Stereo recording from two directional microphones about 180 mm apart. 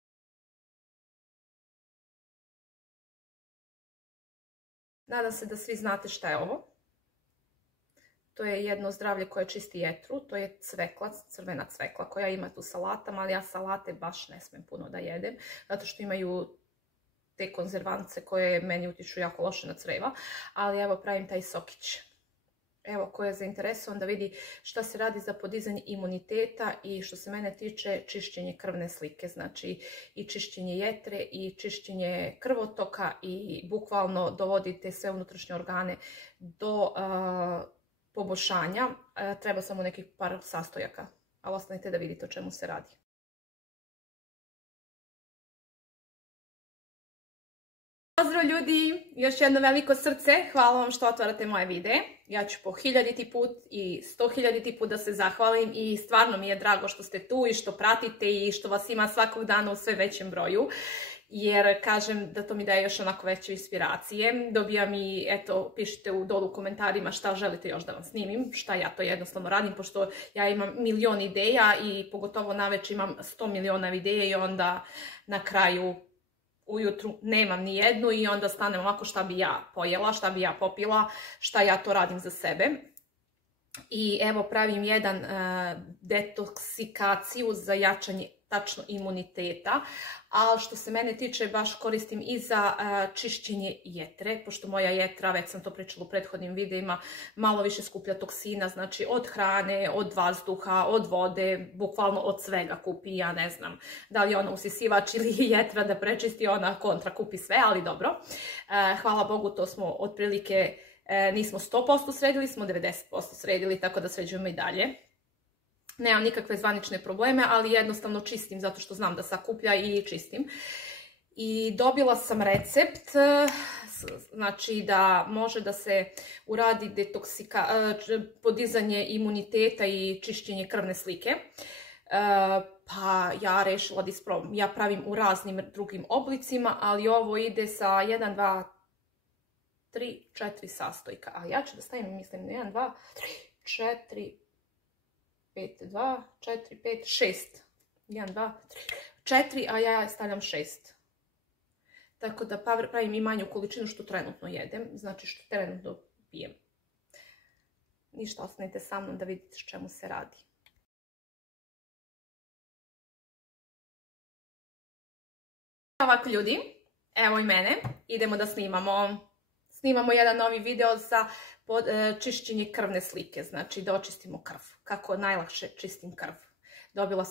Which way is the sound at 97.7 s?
15° right (ahead or behind).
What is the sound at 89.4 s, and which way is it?
Speech, 15° right (ahead or behind).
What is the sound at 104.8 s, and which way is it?
Speech, 15° right (ahead or behind).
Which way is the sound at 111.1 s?
15° right (ahead or behind).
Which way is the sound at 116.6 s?
10° right (ahead or behind).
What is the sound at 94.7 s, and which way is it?
Speech, 15° right (ahead or behind).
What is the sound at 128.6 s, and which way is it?
A woman's voice, 10° right (ahead or behind).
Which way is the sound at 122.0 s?
15° right (ahead or behind).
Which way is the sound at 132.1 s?
15° right (ahead or behind).